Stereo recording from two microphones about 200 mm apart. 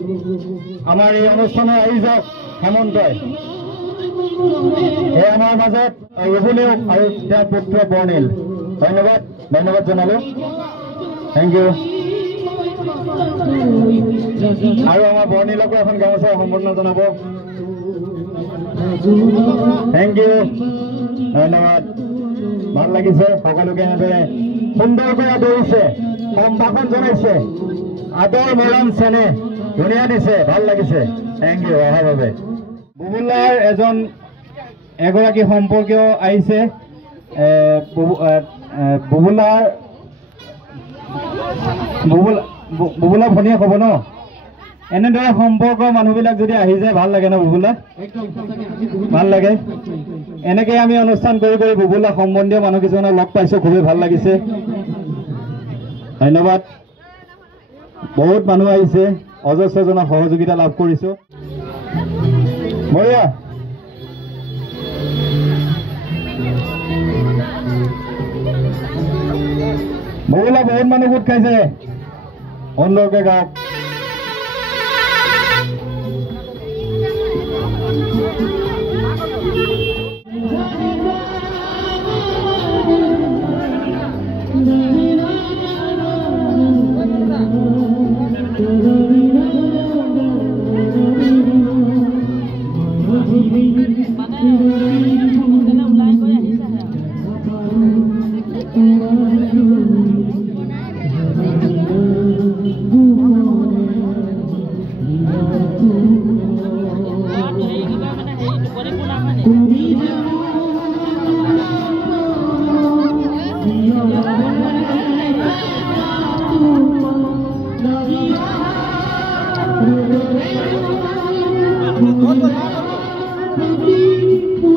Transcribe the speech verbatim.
আমাৰ এই অনুষ্ঠানৰ আয়োজক হেমন্তই এই আমাৰ মাজত ৰঘুলেও আৰু তেওঁৰ পুত্ৰ বৰ্ণিল ধন্যবাদ ধন্যবাদ জনালো থেংক ইউ আৰু আমাৰ বৰ্ণিলকো এখন গামোচা সম্বৰ্ধনা জনাব থেংক ইউ ধন্যবাদ ভাল লাগিছে সকলোকে এনেদৰে সুন্দৰকৈ আদৰিছে সম্ভাষণ জনাইছে আদৰ মৰম চেনেহ ধুনীয়া দিছে ভাল লাগিছে থেংক ইউ অহাৰ বাবে বুবুলাৰ এজন এগৰাকী সম্পৰ্কীয় আহিছে বুবুলাৰ বুবুলা ভনীয়ে ক'ব ন এনেদৰে সম্পৰ্ক মানুহবিলাক যদি আহি যায় ভাল লাগে ন বুবুলা ভাল লাগে এনেকৈ আমি অনুষ্ঠান কৰি কৰি বুবুলা সম্বন্ধীয় মানুহ কিছুমানক লগ পাইছোঁ খুবেই ভাল লাগিছে ধন্যবাদ বহুত মানুহ আহিছে অজস্ৰজনক সহযোগিতা লাভ কৰিছোঁ বঢ়িয়া বুবুলা বহুত মানুহ গোট খাইছে সুন্দৰকৈ গাওক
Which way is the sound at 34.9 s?
40° right (ahead or behind).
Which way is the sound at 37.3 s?
35° right (ahead or behind).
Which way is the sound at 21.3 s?
65° right (ahead or behind).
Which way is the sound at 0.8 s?
55° right (ahead or behind).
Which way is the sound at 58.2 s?
40° right (ahead or behind).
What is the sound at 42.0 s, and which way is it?
A man's voice, 40° right (ahead or behind).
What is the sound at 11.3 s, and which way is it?
A man's voice, 60° right (ahead or behind).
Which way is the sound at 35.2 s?
55° right (ahead or behind).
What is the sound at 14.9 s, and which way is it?
A man's voice, 60° right (ahead or behind).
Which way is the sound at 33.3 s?
40° right (ahead or behind).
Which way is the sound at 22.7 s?
65° right (ahead or behind).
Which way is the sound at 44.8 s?
40° right (ahead or behind).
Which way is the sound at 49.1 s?
40° right (ahead or behind).